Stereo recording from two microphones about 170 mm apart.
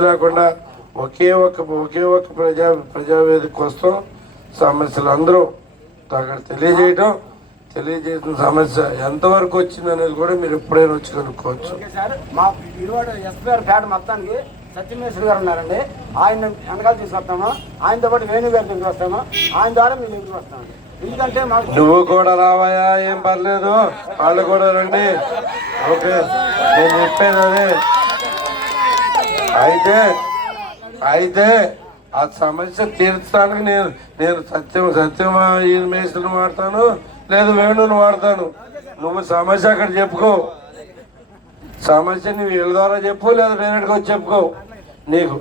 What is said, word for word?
లేకుండా ఒకే ఒక ఒకే ఒక ప్రజా ప్రజావేదిక కోసం సమస్యలు అందరూ అక్కడ తెలియజేయడం తెలియజేసిన సమస్య ఎంతవరకు వచ్చింది అనేది కూడా మీరు ఎప్పుడైనా వచ్చి కనుక్కోవచ్చు. మా ఇరువాడు ఎస్పీఆర్ ఫ్యాట్ మొత్తానికి సత్యమేశ్వరి గారు ఉన్నారండి, ఆయన వెనకాల తీసుకొస్తాము, ఆయనతో పాటు వేణు గారి దగ్గరికి వస్తాము, ఆయన ద్వారా మీ దగ్గరికి వస్తాము. ఎందుకంటే నువ్వు కూడా రావాయా, ఏం పర్లేదు, వాళ్ళు కూడా రండి. ఓకే, నేను చెప్పేది అదే. అయితే అయితే ఆ సమస్య తీర్చడానికి నేను నేను సత్యం సత్యం మేస్త్రిని వాడతాను, లేదు వేణుని వాడతాను. నువ్వు సమస్య అక్కడ చెప్పుకో, సమస్య నువ్వు వీళ్ళ ద్వారా చెప్పు, లేదా డైరెక్ట్గా వచ్చి చెప్పుకో. నీకు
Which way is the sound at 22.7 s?
30° right (ahead or behind).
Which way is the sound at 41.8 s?
25° right (ahead or behind).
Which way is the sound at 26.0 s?
25° right (ahead or behind).